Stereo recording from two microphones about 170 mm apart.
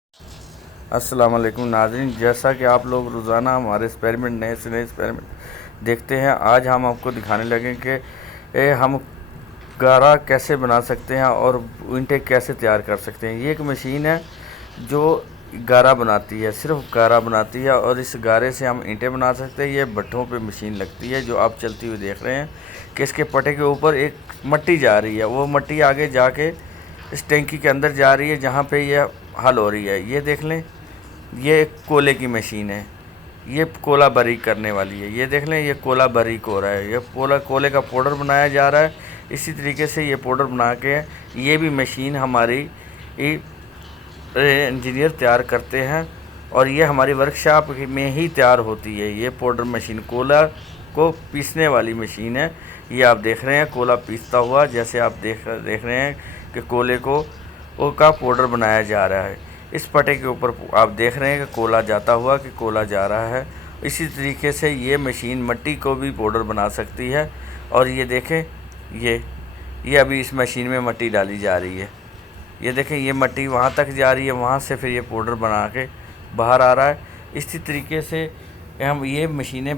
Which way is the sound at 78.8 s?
Centre (ahead or behind).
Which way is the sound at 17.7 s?
50° left (ahead or behind).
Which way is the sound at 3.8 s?
5° left (ahead or behind).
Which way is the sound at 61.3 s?
Centre (ahead or behind).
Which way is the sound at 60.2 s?
20° left (ahead or behind).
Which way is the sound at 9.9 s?
30° left (ahead or behind).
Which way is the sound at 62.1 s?
20° left (ahead or behind).